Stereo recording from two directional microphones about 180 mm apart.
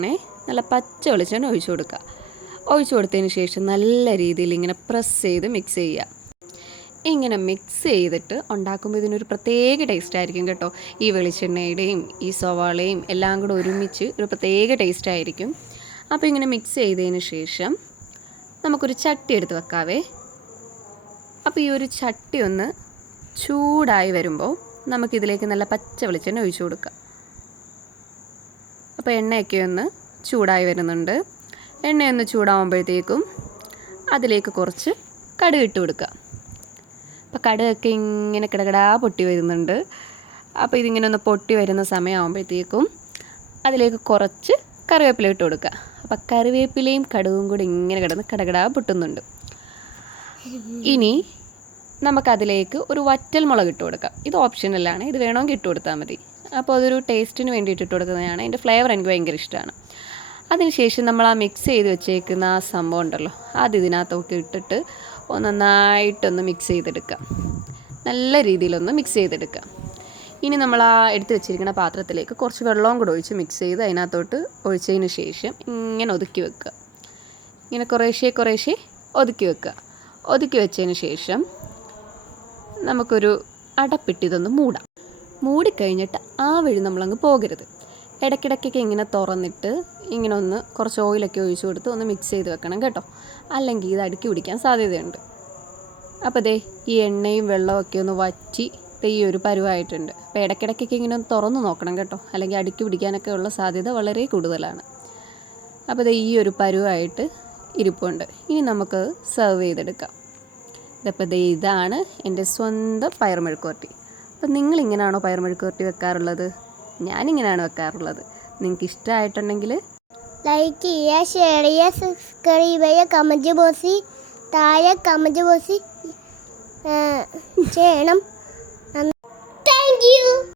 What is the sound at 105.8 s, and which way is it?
Speech, 30° right (ahead or behind).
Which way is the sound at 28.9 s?
30° right (ahead or behind).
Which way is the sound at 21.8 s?
25° right (ahead or behind).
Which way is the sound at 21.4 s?
30° right (ahead or behind).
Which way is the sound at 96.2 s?
30° right (ahead or behind).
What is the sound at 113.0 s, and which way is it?
A child's voice, 25° right (ahead or behind).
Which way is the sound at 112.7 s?
15° right (ahead or behind).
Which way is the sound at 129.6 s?
25° right (ahead or behind).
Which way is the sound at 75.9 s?
30° right (ahead or behind).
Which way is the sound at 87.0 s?
35° right (ahead or behind).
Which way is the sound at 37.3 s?
35° right (ahead or behind).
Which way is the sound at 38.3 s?
35° right (ahead or behind).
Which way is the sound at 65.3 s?
30° right (ahead or behind).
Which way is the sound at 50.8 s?
35° right (ahead or behind).